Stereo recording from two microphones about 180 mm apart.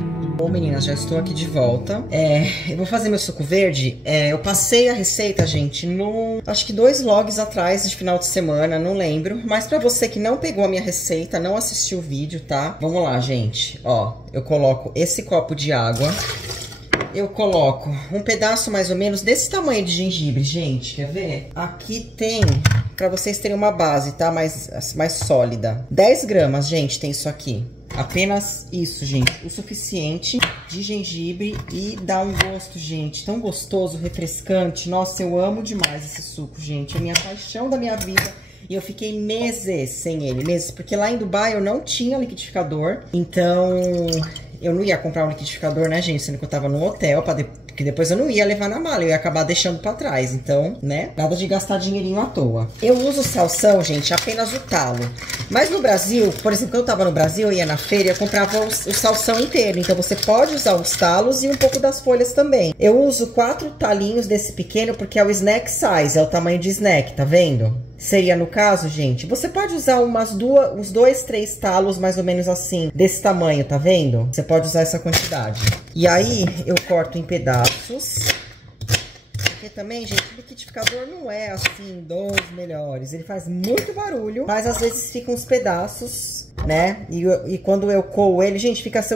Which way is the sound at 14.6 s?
5° left (ahead or behind).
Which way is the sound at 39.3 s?
5° right (ahead or behind).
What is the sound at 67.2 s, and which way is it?
Cutlery, 5° left (ahead or behind).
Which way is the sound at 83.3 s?
10° left (ahead or behind).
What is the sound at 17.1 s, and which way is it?
Speech, centre (ahead or behind).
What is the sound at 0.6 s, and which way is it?
Speech, centre (ahead or behind).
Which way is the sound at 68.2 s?
5° left (ahead or behind).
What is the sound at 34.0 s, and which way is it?
Speech, 5° right (ahead or behind).